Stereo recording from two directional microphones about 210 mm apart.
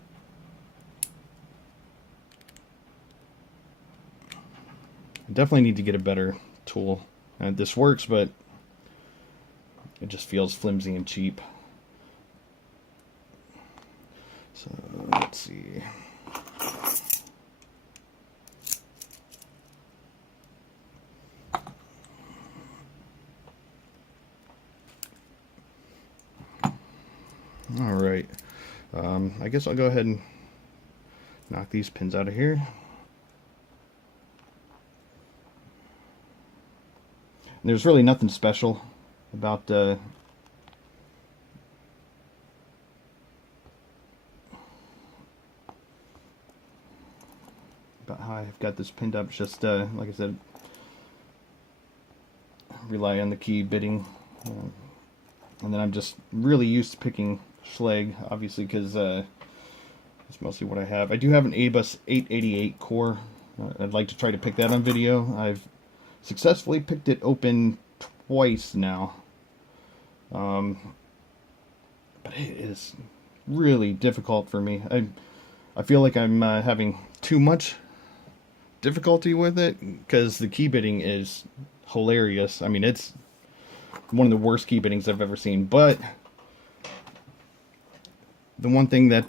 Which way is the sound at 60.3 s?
35° left (ahead or behind).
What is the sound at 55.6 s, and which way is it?
Speech, 25° left (ahead or behind).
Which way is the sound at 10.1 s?
35° left (ahead or behind).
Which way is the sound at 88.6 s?
45° left (ahead or behind).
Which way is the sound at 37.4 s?
30° left (ahead or behind).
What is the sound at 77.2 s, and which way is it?
Speech, 45° left (ahead or behind).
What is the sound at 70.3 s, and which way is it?
Speech, 25° left (ahead or behind).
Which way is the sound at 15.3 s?
40° left (ahead or behind).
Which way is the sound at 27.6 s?
45° left (ahead or behind).